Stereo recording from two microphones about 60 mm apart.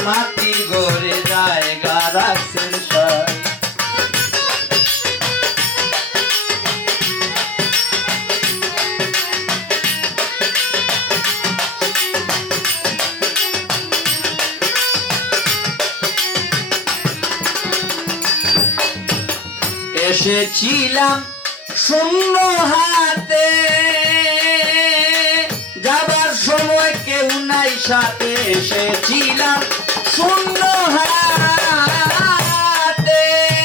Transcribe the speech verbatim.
মাটি গড়ে জায়গা রাখছেন সার। এসেছিলাম শূন্য হাতে, যাবার সময় কেউ নাই সাথে। এসেছিলাম শূন্য হাতে।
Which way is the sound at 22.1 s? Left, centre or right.
Left.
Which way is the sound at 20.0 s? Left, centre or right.
Left.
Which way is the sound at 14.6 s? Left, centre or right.
Centre.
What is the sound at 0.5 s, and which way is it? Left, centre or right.
Music, left.